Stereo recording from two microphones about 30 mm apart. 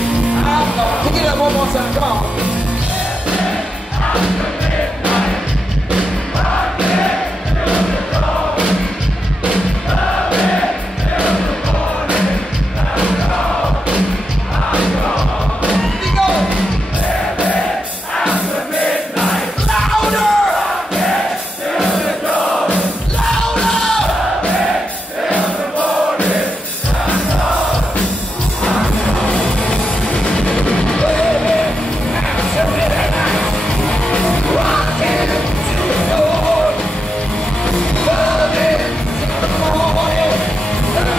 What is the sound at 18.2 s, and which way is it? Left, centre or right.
Music, right.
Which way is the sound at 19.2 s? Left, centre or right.
Centre.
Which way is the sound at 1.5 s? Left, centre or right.
Right.